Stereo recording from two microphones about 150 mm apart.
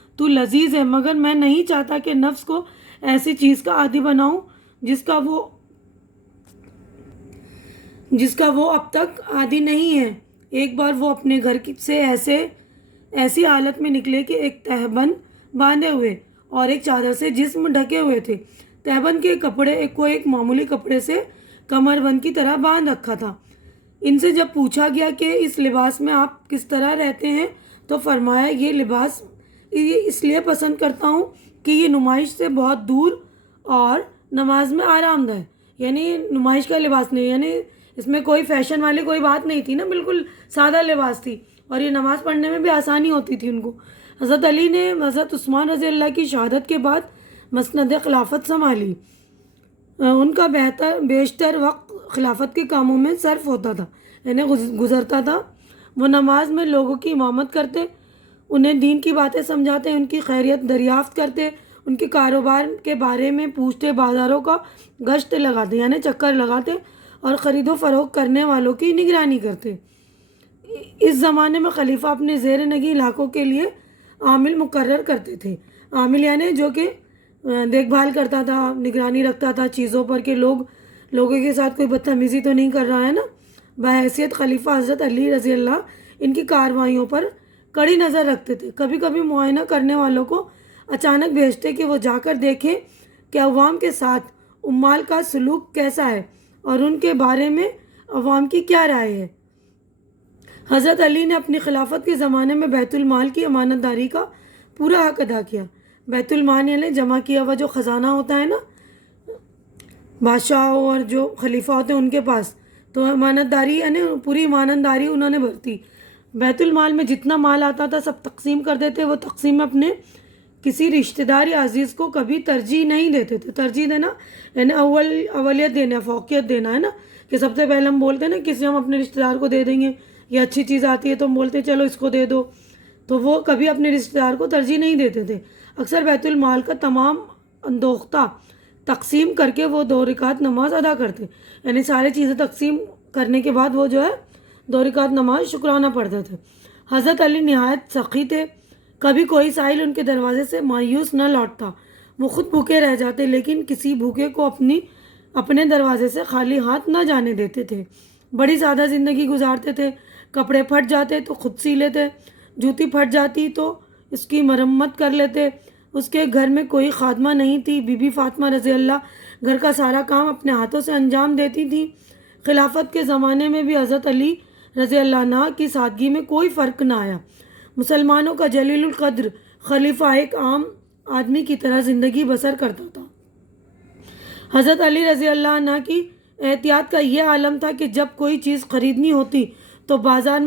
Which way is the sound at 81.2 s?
45° right (ahead or behind).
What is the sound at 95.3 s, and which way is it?
A woman's voice, 60° right (ahead or behind).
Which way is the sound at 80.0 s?
55° right (ahead or behind).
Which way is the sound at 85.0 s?
60° right (ahead or behind).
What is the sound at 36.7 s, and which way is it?
A woman's voice, 40° right (ahead or behind).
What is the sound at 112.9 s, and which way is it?
Speech, 85° right.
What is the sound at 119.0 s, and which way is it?
Speech, 45° right (ahead or behind).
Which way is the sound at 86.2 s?
70° right (ahead or behind).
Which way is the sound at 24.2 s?
60° right (ahead or behind).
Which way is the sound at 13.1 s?
70° right (ahead or behind).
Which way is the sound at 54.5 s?
45° right (ahead or behind).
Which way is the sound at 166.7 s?
55° right (ahead or behind).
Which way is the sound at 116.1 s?
50° right (ahead or behind).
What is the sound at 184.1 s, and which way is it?
Speech, 50° right (ahead or behind).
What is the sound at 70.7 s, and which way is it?
A woman's voice, 50° right (ahead or behind).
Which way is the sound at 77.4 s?
60° right (ahead or behind).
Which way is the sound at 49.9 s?
60° right (ahead or behind).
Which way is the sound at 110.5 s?
45° right (ahead or behind).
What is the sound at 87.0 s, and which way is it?
A woman's voice, 50° right (ahead or behind).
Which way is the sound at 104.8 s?
75° right (ahead or behind).